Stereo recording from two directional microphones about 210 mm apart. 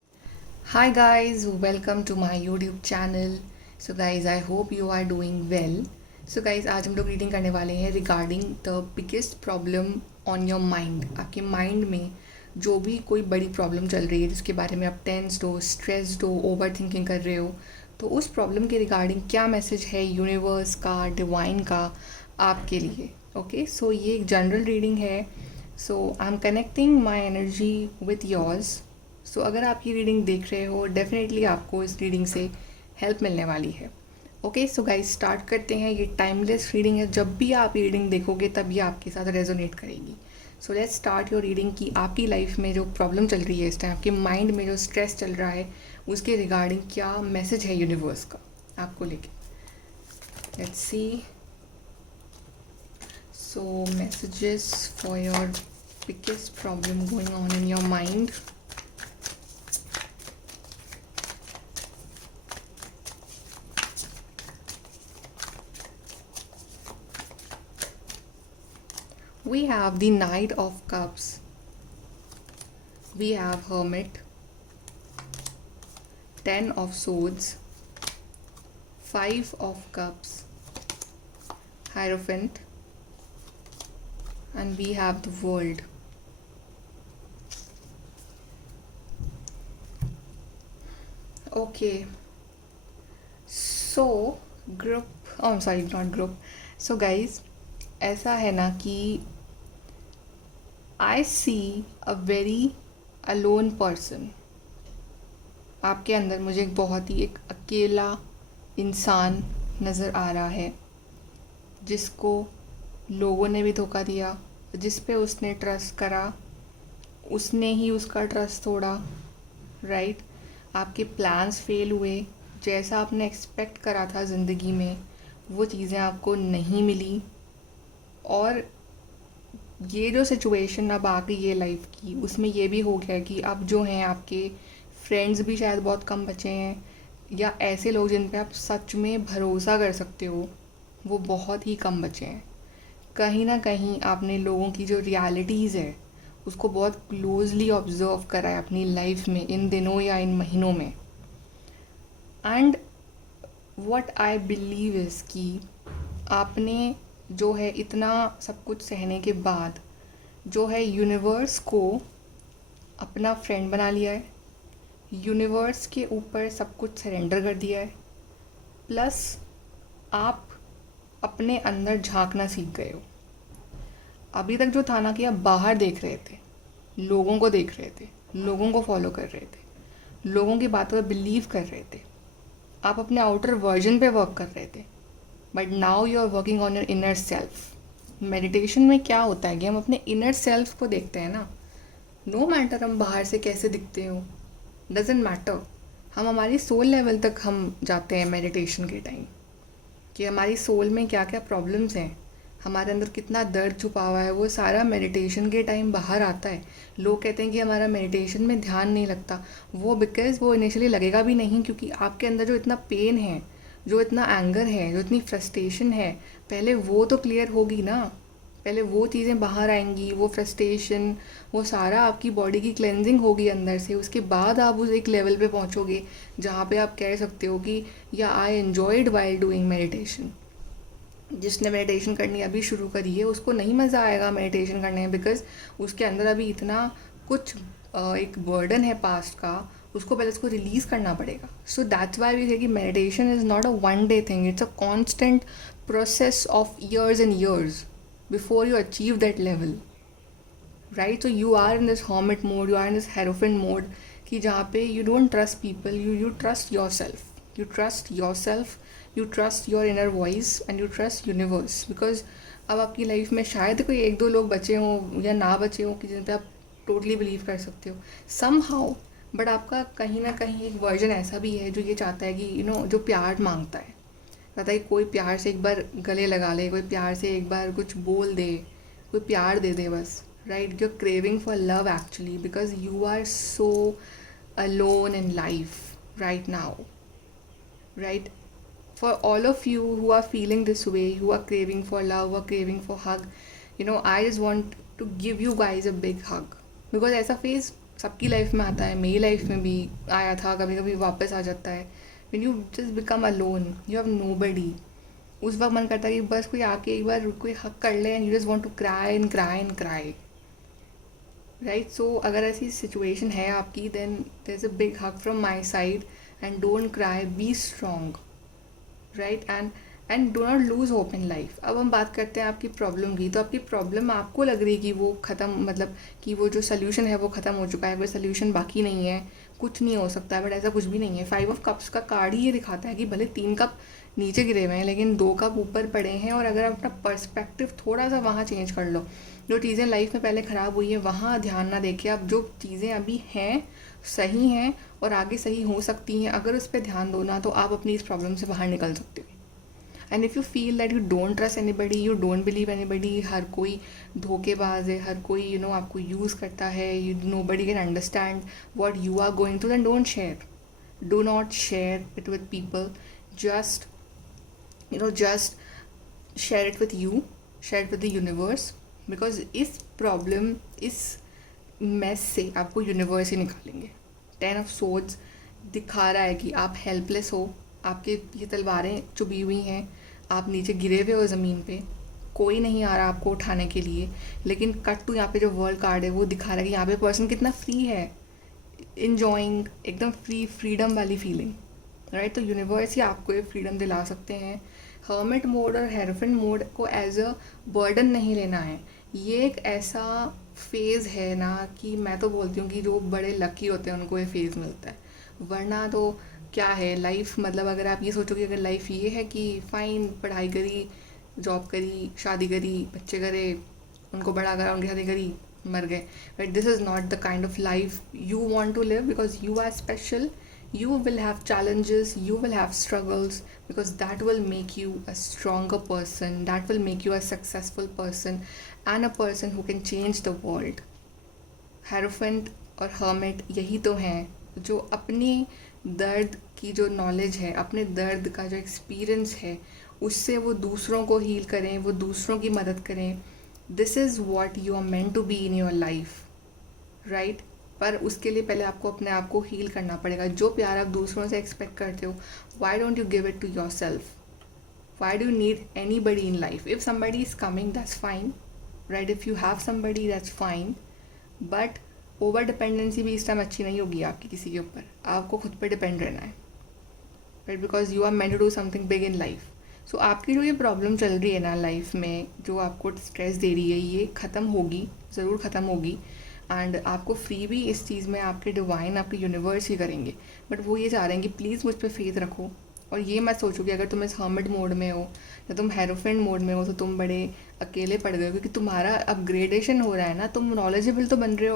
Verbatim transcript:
Hi guys, welcome to my YouTube channel. So guys, I hope you are doing well. So guys, आज हम लोग reading करने वाले हैं regarding the biggest problem on your mind. आपके mind में जो भी कोई बड़ी प्रॉब्लम चल रही है जिसके बारे में आप टेंस्ड हो, स्ट्रेस्ड हो, ओवर थिंकिंग कर रहे हो, तो उस प्रॉब्लम के रिगार्डिंग क्या मैसेज है यूनिवर्स का, डिवाइन का आपके लिए. ओके, सो ये एक जनरल रीडिंग है. सो I am connecting my energy with yours. So so, अगर आप ये रीडिंग देख रहे हो डेफिनेटली आपको इस रीडिंग से हेल्प मिलने वाली है. ओके, सो गाइस स्टार्ट करते हैं. ये टाइमलेस रीडिंग है. जब भी आप ये रीडिंग देखोगे तब ये आपके साथ रेजोनेट करेगी. So let's start your reading की आपकी लाइफ में जो प्रॉब्लम चल रही है इस टाइम, आपके माइंड में जो स्ट्रेस चल रहा है उसके रिगार्डिंग क्या मैसेज है यूनिवर्स का आपको लेके. Let's see. So messages for your biggest problem going on in your mind. We have the Knight of Cups. We have Hermit, Ten of Swords, Five of Cups, Hierophant, and we have the World. Okay. So group. Oh, I'm sorry, not group. So guys, ऐसा है ना कि आई सी a very alone person. आपके अंदर मुझे एक बहुत ही एक अकेला इंसान नज़र आ रहा है जिसको लोगों ने भी धोखा दिया, जिस पे उसने ट्रस्ट करा उसने ही उसका ट्रस्ट तोड़ा. Right right? आपके प्लान्स फेल हुए. जैसा आपने एक्सपेक्ट करा था ज़िंदगी में वो चीज़ें आपको नहीं मिली. और ये जो सिचुएशन अब आ गई है लाइफ की, उसमें ये भी हो गया कि अब जो हैं आपके फ्रेंड्स भी शायद बहुत कम बचे हैं, या ऐसे लोग जिन पे आप सच में भरोसा कर सकते हो वो बहुत ही कम बचे हैं. कहीं ना कहीं आपने लोगों की जो रियलिटीज़ है उसको बहुत क्लोजली ऑब्जर्व करा है अपनी लाइफ में इन दिनों या इन महीनों में. And what I believe is कि आपने जो है इतना सब कुछ सहने के बाद जो है यूनिवर्स को अपना फ्रेंड बना लिया है. यूनिवर्स के ऊपर सब कुछ सरेंडर कर दिया है. प्लस आप अपने अंदर झांकना सीख गए हो. अभी तक जो था ना कि आप बाहर देख रहे थे, लोगों को देख रहे थे, लोगों को फॉलो कर रहे थे, लोगों की बातों पर बिलीव कर रहे थे, आप अपने आउटर वर्जन पे वर्क कर रहे थे. But now you are working on your inner self. Meditation में क्या होता है कि हम अपने इनर सेल्फ को देखते हैं ना. नो मैटर हम बाहर से कैसे दिखते हो, डजेंट मैटर. हम हमारी सोल लेवल तक हम जाते हैं मेडिटेशन के टाइम, कि हमारी सोल में क्या क्या प्रॉब्लम्स हैं, हमारे अंदर कितना दर्द छुपा हुआ है, वो सारा मेडिटेशन के टाइम बाहर आता है. लोग कहते हैं कि हमारा मेडिटेशन में ध्यान नहीं लगता. वो बिकॉज वो इनिशियली लगेगा भी नहीं, क्योंकि आपके अंदर जो इतना पेन है, जो इतना एंगर है, जो इतनी फ्रस्ट्रेशन है, पहले वो तो क्लियर होगी ना. पहले वो चीज़ें बाहर आएंगी, वो फ्रस्ट्रेशन, वो सारा आपकी बॉडी की क्लेंजिंग होगी अंदर से. उसके बाद आप उस एक लेवल पे पहुंचोगे जहाँ पे आप कह सकते हो कि या I enjoyed while doing meditation. जिसने मेडिटेशन करनी अभी शुरू करी है उसको नहीं मज़ा आएगा मेडिटेशन करने में, बिकॉज उसके अंदर अभी इतना कुछ एक बर्डन है पास्ट का, उसको पहले उसको रिलीज़ करना पड़ेगा. सो दैट्स वाई वी से कि meditation is not a one day thing, it's a constant process of years and years before you achieve that level. right? So you are in this hermit mode, you are in this hierophant mode कि जहाँ पे you don't trust people, you you trust yourself, you trust yourself, you trust your inner voice and you trust universe. Because अब आपकी life में शायद कोई एक दो लोग बचे हों या ना बचे हों कि जिन पे आप टोटली बिलीव कर सकते हो somehow, बट आपका कहीं ना कहीं एक वर्जन ऐसा भी है जो ये चाहता है कि यू नो जो प्यार मांगता है, कहता है कि कोई प्यार से एक बार गले लगा ले, कोई प्यार से एक बार कुछ बोल दे, कोई प्यार दे दे बस, right? You're craving for love actually because you are so alone in life right now, right? For all of you who are feeling this way, who are craving for love, who are craving for hug, you know, I just want to give you guys a big hug because ऐसा phase सबकी life में आता है, मेरी life में भी आया था, कभी कभी वापस आ जाता है. When you just become alone, you have nobody. उस वक्त मन करता है कि बस कोई आके एक बार कोई हक कर ले and you just want to cry and cry and cry. Right? So अगर ऐसी सिचुएशन है आपकी then there's a big hug from my side and don't cry, be strong. Right? And and do not lose hope in life. अब हम बात करते हैं आपकी प्रॉब्लम की, तो आपकी प्रॉब्लम आपको लग रही है कि वो ख़त्म, मतलब कि वो जो सोल्यूशन है वो ख़त्म हो चुका है, कोई सोल्यूशन बाकी नहीं है, कुछ नहीं हो सकता है, बट ऐसा कुछ भी नहीं है. फाइव ऑफ कप्स का कार्ड ही ये दिखाता है कि भले तीन कप नीचे गिरे हुए हैं लेकिन दो कप ऊपर पड़े हैं. और अगर आप अपना पर्सपेक्टिव थोड़ा सा वहाँ चेंज कर लो, जो चीज़ें लाइफ में पहले ख़राब हुई है वहाँ ध्यान ना देके आप जो चीज़ें अभी हैं सही हैं और आगे सही हो सकती हैं, अगर उस पर ध्यान दो ना तो आप अपनी इस प्रॉब्लम से बाहर निकल सकते हो. And if you feel that you don't trust anybody, you don't believe anybody, हर कोई धोखेबाज है, हर कोई यू नो आपको यूज़ करता है, you nobody can understand what you are going through, then don't share, do not share it with people. Just you know just share it with you, share it with the universe, because इस problem, इस mess से आपको universe ही निकालेंगे. Ten of Swords दिखा रहा है कि आप helpless हो, आपके ये तलवारें चुभी हुई हैं, आप नीचे गिरे हुए हो ज़मीन पे, कोई नहीं आ रहा आपको उठाने के लिए. लेकिन कट टू यहाँ पे जो वर्ल्ड कार्ड है वो दिखा रहा है कि यहाँ पे पर्सन कितना फ्री है, enjoying एकदम फ्री फ्रीडम वाली फीलिंग, राइट? तो यूनिवर्स ही आपको ये फ्रीडम दिला सकते हैं. हर्मिट मोड और हेरोफेंट मोड को एज अ बर्डन नहीं लेना है. ये एक ऐसा फेज़ है ना कि मैं तो बोलती हूँ कि जो बड़े लकी होते हैं उनको ये फेज़ मिलता है, वरना तो क्या है लाइफ. मतलब अगर आप ये सोचो कि अगर लाइफ ये है कि फ़ाइन पढ़ाई करी, जॉब करी, शादी करी, बच्चे करे, उनको बड़ा करा, उनकी शादी करी, मर गए, but this is not the kind of life you want to live because you are special. You will have challenges, you will have struggles, because that will make you a stronger person, that will make you a successful person and a person who can change the world. Hierophant और Hermit यही तो हैं जो अपनी दर्द की जो knowledge है, अपने दर्द का जो एक्सपीरियंस है, उससे वो दूसरों को हील करें, वो दूसरों की मदद करें. This is what you are meant to be in your life, right? पर उसके लिए पहले आपको अपने आप को हील करना पड़ेगा. जो प्यार आप दूसरों से एक्सपेक्ट करते हो, why don't you give it to your self? Why do you need any buddy in life? If somebody is coming that's fine, right? If you have somebody that's fine, but over dependency भी इस time अच्छी नहीं होगी आपकी किसी के ऊपर. आपको खुद पर डिपेंड रहना है, right? Because you are meant to do something big in life. सो आपकी जो ये प्रॉब्लम चल रही है ना लाइफ में, जो आपको स्ट्रेस दे रही है, ये ख़त्म होगी, ज़रूर ख़त्म होगी. एंड आपको फ्री भी इस चीज़ में आपके डिवाइन, आपके यूनिवर्स ही करेंगे. बट वो ये चाह रहे हैं कि प्लीज़ मुझ पर फेथ रखो और ये मत सोचो कि अगर तुम इस हर्मिट मोड में हो या तुम हेरोफेंट मोड में हो तो तुम बड़े अकेले पड़ गए हो, क्योंकि तुम्हारा अपग्रेडेशन हो रहा है ना, तुम नॉलेजेबल तो बन रहे हो,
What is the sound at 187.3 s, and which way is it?
Speech, 35° left (ahead or behind).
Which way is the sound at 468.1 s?
40° left (ahead or behind).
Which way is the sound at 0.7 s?
45° left (ahead or behind).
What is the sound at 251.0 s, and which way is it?
A woman's voice, 40° left (ahead or behind).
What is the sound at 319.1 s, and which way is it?
A woman's voice, 45° left (ahead or behind).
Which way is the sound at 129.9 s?
35° left (ahead or behind).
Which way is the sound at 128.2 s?
35° left (ahead or behind).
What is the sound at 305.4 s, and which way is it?
Speech, 40° left (ahead or behind).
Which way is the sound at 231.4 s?
45° left (ahead or behind).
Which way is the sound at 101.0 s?
30° left (ahead or behind).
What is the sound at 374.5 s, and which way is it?
A woman's voice, 40° left (ahead or behind).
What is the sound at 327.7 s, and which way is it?
A woman's voice, 40° left (ahead or behind).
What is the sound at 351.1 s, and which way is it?
A woman's voice, 40° left (ahead or behind).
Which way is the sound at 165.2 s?
35° left (ahead or behind).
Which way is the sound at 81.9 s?
40° left (ahead or behind).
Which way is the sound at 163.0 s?
35° left (ahead or behind).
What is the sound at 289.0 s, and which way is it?
A woman's voice, 45° left (ahead or behind).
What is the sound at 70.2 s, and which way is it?
A woman's voice, 40° left (ahead or behind).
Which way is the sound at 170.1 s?
35° left (ahead or behind).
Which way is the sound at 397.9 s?
45° left (ahead or behind).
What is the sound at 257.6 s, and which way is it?
A woman's voice, 40° left (ahead or behind).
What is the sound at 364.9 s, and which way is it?
A woman's voice, 40° left (ahead or behind).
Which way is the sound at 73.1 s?
45° left (ahead or behind).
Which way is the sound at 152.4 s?
35° left (ahead or behind).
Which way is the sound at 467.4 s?
40° left (ahead or behind).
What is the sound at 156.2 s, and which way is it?
Speech, 35° left (ahead or behind).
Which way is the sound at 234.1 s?
40° left (ahead or behind).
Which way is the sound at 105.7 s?
30° left (ahead or behind).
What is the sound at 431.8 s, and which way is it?
A woman's voice, 45° left (ahead or behind).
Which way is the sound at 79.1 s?
40° left (ahead or behind).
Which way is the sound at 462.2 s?
40° left (ahead or behind).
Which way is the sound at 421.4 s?
45° left (ahead or behind).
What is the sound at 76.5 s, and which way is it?
Speech, 45° left (ahead or behind).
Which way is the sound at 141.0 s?
35° left (ahead or behind).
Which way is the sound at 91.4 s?
45° left (ahead or behind).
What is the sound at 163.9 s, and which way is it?
A woman's voice, 35° left (ahead or behind).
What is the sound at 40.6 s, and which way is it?
A woman's voice, 45° left (ahead or behind).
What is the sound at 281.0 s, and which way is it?
A woman's voice, 45° left (ahead or behind).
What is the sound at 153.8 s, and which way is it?
Speech, 35° left (ahead or behind).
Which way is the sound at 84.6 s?
40° left (ahead or behind).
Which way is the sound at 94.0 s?
45° left (ahead or behind).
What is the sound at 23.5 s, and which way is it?
A woman's voice, 40° left (ahead or behind).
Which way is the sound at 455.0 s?
45° left (ahead or behind).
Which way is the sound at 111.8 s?
30° left (ahead or behind).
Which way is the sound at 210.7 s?
40° left (ahead or behind).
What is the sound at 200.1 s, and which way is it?
Speech, 45° left (ahead or behind).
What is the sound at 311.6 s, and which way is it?
A woman's voice, 40° left (ahead or behind).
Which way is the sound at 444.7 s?
45° left (ahead or behind).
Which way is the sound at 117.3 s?
35° left (ahead or behind).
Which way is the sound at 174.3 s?
30° left (ahead or behind).